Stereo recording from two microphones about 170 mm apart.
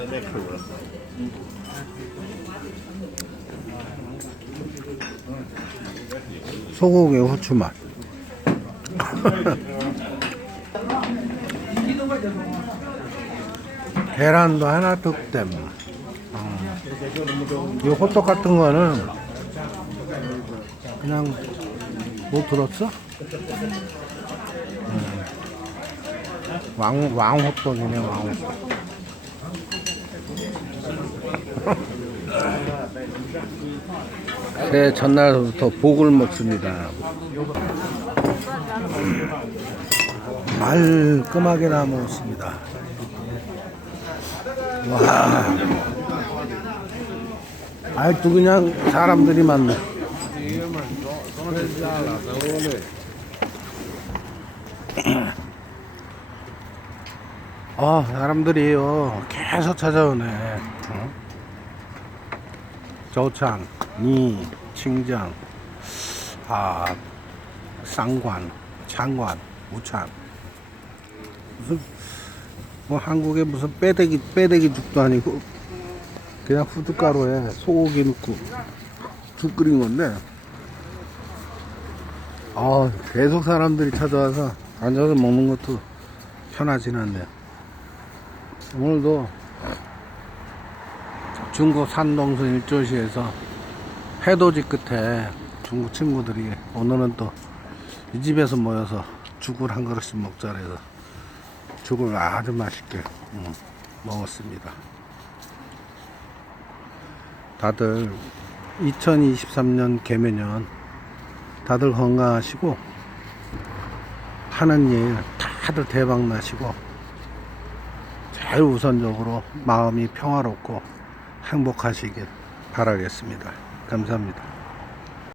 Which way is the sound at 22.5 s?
30° right (ahead or behind).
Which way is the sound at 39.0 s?
5° right (ahead or behind).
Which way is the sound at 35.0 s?
5° right (ahead or behind).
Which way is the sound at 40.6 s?
20° right (ahead or behind).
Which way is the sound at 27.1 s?
20° right (ahead or behind).